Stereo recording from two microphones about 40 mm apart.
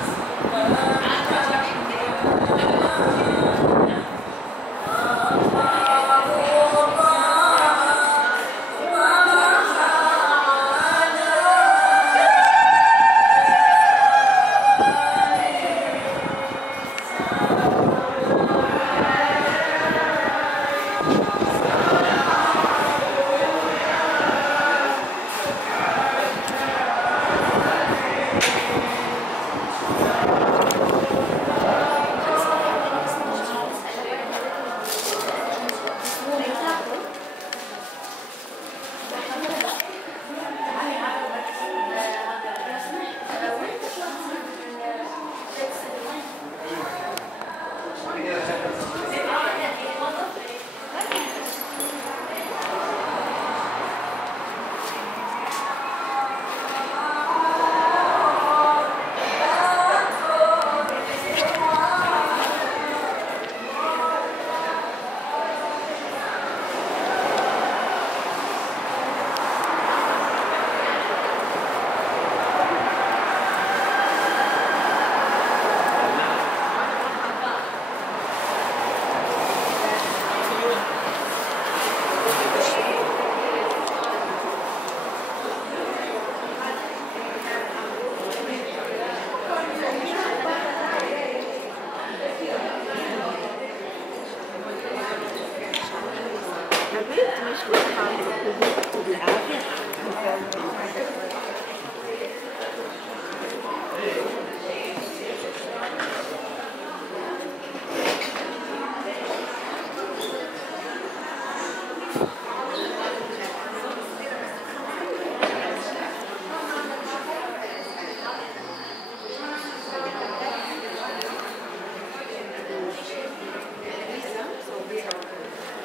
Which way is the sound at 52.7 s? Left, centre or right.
Centre.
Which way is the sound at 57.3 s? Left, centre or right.
Centre.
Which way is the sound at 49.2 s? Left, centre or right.
Centre.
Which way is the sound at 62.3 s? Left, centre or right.
Left.